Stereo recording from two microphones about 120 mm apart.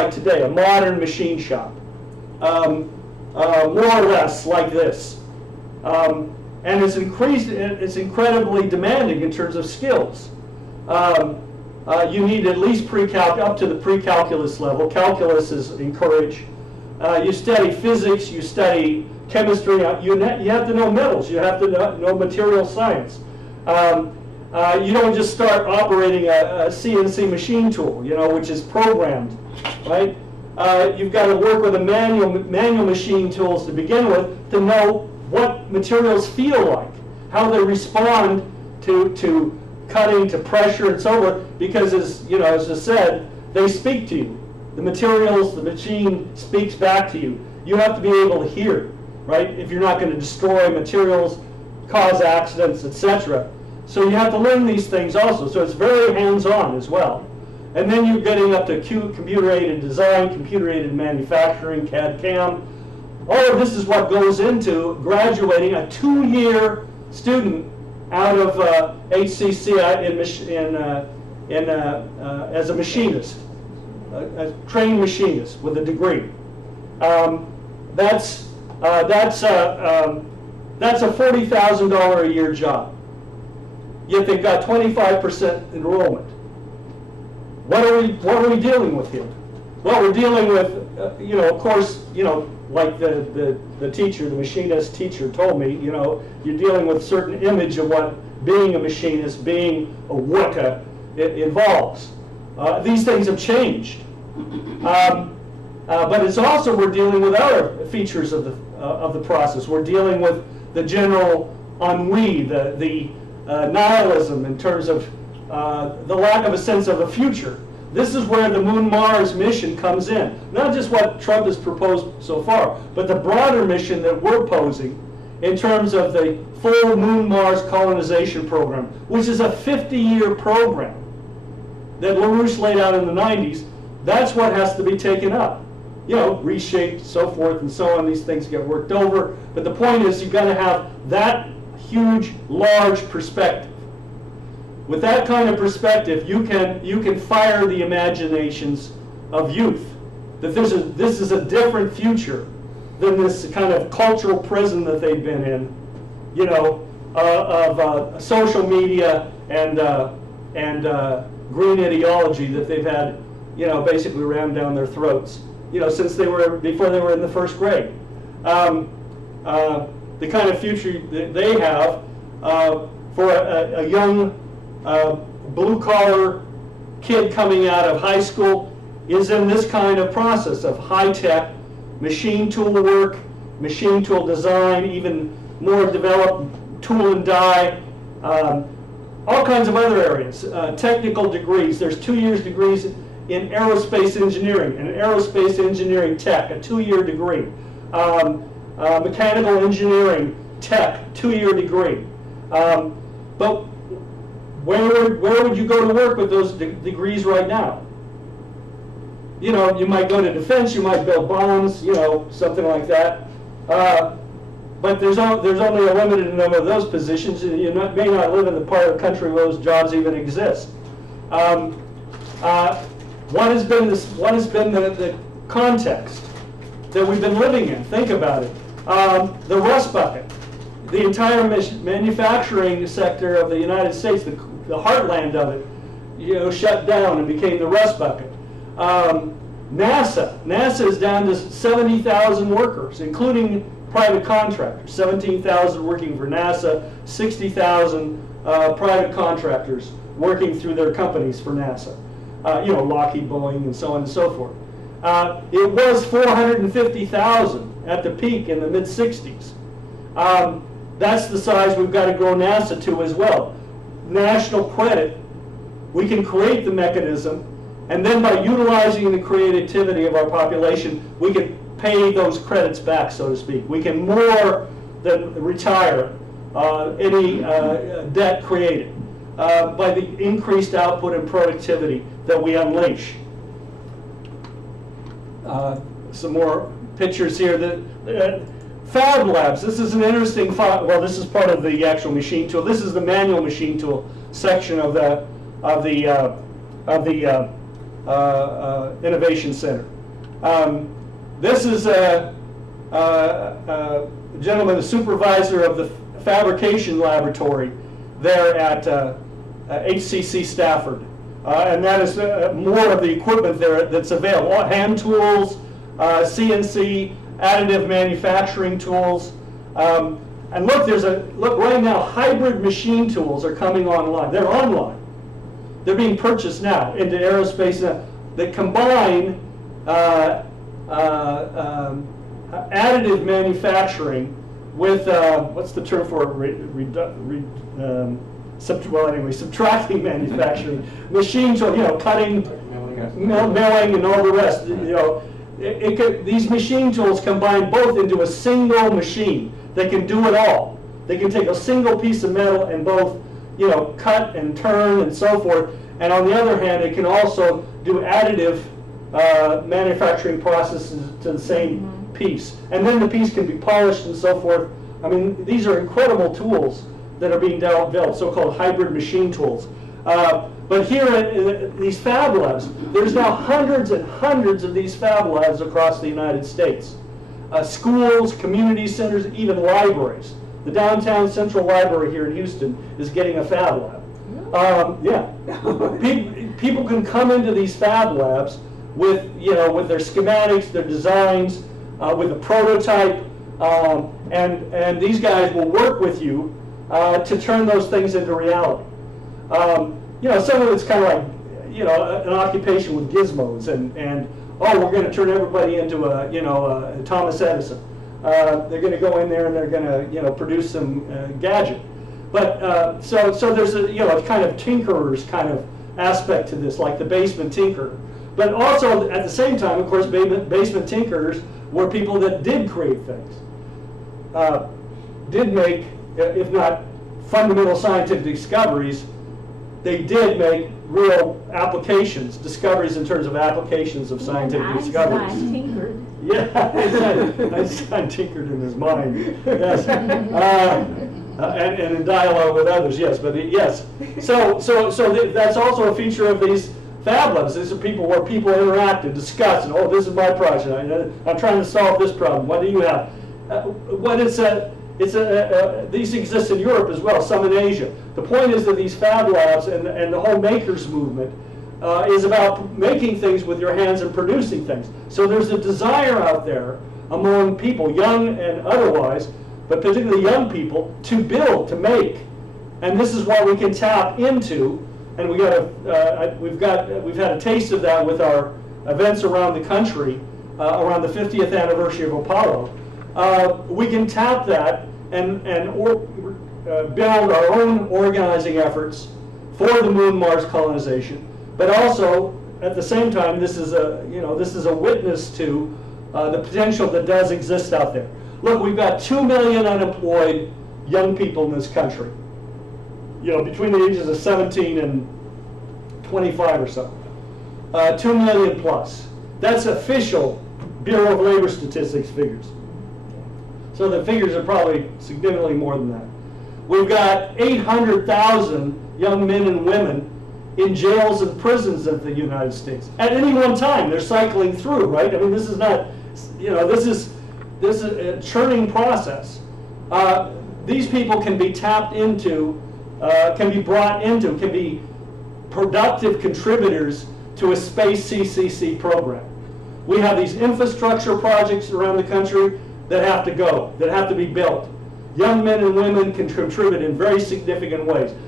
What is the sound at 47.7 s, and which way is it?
A man's voice, centre (ahead or behind).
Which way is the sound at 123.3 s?
15° right (ahead or behind).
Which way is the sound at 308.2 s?
15° right (ahead or behind).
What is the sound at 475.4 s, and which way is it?
A man's voice, 15° right (ahead or behind).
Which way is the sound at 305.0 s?
20° right (ahead or behind).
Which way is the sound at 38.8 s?
Centre (ahead or behind).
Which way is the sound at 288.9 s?
25° right (ahead or behind).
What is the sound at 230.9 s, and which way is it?
A man's voice, 5° right (ahead or behind).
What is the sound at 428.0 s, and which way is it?
Speech, centre (ahead or behind).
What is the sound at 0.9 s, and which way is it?
A man's voice, centre (ahead or behind).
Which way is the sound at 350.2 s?
15° right (ahead or behind).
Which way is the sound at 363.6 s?
10° right (ahead or behind).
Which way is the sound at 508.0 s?
5° right (ahead or behind).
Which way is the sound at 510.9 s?
15° right (ahead or behind).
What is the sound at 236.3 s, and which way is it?
A man's voice, centre (ahead or behind).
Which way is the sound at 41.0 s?
15° right (ahead or behind).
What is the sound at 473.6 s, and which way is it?
Speech, centre (ahead or behind).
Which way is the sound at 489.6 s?
10° right (ahead or behind).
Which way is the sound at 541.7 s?
5° right (ahead or behind).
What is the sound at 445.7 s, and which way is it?
A man's voice, centre (ahead or behind).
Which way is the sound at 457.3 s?
10° right (ahead or behind).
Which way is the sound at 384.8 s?
15° right (ahead or behind).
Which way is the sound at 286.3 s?
25° right (ahead or behind).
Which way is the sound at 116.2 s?
10° right (ahead or behind).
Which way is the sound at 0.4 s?
10° right (ahead or behind).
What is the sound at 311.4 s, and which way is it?
A man's voice, 20° right (ahead or behind).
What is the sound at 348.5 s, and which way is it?
Speech, 20° right (ahead or behind).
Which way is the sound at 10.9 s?
10° right (ahead or behind).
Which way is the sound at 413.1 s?
5° right (ahead or behind).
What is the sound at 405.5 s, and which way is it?
Speech, 5° right (ahead or behind).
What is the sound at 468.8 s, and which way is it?
A man's voice, 15° right (ahead or behind).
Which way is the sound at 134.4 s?
5° right (ahead or behind).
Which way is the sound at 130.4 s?
20° right (ahead or behind).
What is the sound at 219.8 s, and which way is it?
A man's voice, centre (ahead or behind).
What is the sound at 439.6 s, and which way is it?
A man's voice, centre (ahead or behind).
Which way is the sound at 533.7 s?
Centre (ahead or behind).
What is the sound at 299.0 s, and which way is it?
A man's voice, 5° right (ahead or behind).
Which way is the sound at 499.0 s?
5° right (ahead or behind).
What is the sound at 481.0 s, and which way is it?
A man's voice, centre (ahead or behind).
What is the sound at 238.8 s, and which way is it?
A man's voice, centre (ahead or behind).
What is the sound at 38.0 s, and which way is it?
A man's voice, 15° right (ahead or behind).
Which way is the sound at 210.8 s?
10° right (ahead or behind).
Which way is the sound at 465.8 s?
15° right (ahead or behind).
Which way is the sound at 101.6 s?
15° right (ahead or behind).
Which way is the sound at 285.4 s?
20° right (ahead or behind).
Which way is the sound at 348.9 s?
Centre (ahead or behind).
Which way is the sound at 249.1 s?
Centre (ahead or behind).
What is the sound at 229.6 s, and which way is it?
Speech, 15° right (ahead or behind).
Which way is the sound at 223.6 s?
5° right (ahead or behind).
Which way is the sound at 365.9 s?
15° right (ahead or behind).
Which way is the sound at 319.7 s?
25° right (ahead or behind).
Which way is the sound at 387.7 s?
15° right (ahead or behind).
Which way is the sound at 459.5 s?
5° right (ahead or behind).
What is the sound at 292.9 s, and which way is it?
A man's voice, 15° right (ahead or behind).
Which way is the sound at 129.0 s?
Centre (ahead or behind).